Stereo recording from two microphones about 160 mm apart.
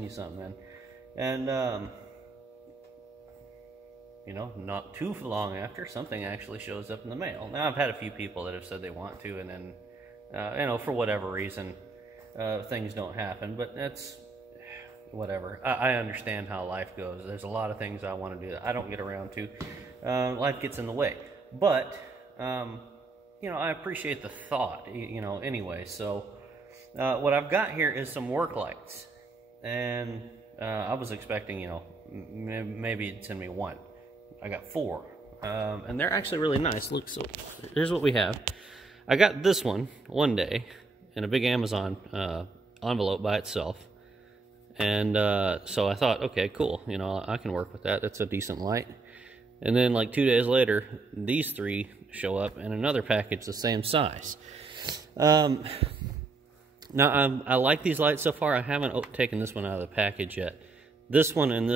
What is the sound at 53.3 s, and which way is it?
Speech, 20° right (ahead or behind).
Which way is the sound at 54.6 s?
30° right (ahead or behind).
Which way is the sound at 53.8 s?
35° right (ahead or behind).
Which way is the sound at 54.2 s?
55° right (ahead or behind).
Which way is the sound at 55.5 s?
40° right (ahead or behind).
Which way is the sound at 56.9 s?
15° right (ahead or behind).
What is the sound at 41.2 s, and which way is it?
Speech, centre (ahead or behind).